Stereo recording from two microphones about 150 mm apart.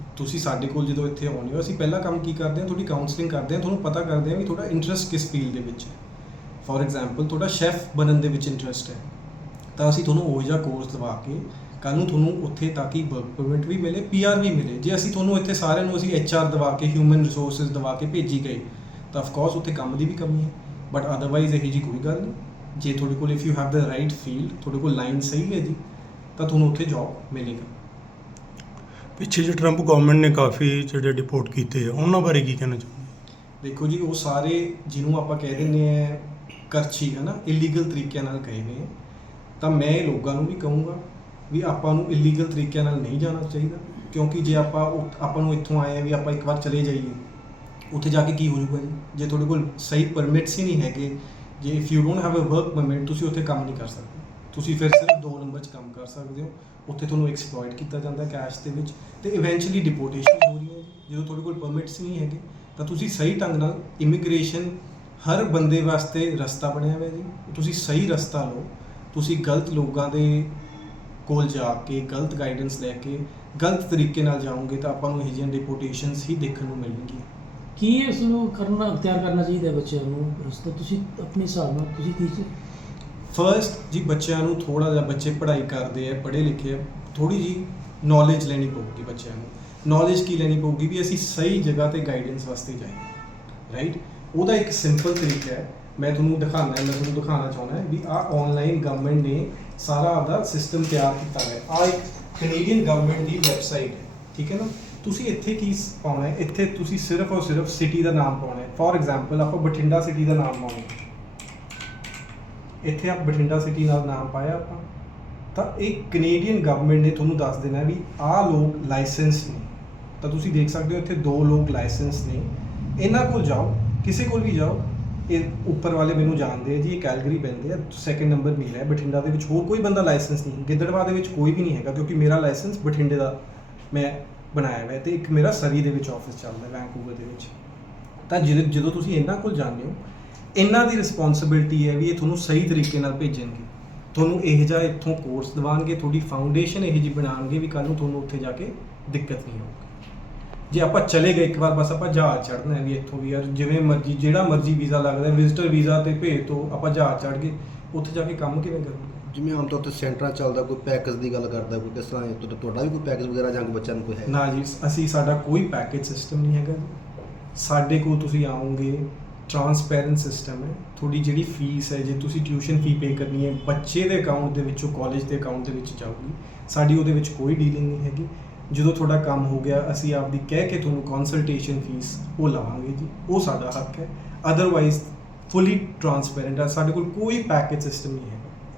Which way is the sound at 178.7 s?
15° left (ahead or behind).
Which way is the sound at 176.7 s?
15° left (ahead or behind).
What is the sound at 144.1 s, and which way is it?
A man's voice, 20° left (ahead or behind).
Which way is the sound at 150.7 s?
10° left (ahead or behind).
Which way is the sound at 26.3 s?
10° left (ahead or behind).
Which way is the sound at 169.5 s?
10° left (ahead or behind).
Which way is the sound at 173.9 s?
10° left (ahead or behind).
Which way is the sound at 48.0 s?
5° left (ahead or behind).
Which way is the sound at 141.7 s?
25° right (ahead or behind).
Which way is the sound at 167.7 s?
10° left (ahead or behind).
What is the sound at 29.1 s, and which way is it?
Speech, centre (ahead or behind).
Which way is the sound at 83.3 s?
5° left (ahead or behind).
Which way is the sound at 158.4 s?
10° left (ahead or behind).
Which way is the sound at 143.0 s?
5° left (ahead or behind).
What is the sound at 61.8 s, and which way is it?
Speech, 5° left (ahead or behind).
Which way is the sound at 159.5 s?
90° left.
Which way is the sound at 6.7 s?
5° left (ahead or behind).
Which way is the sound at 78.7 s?
40° right (ahead or behind).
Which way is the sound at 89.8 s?
Centre (ahead or behind).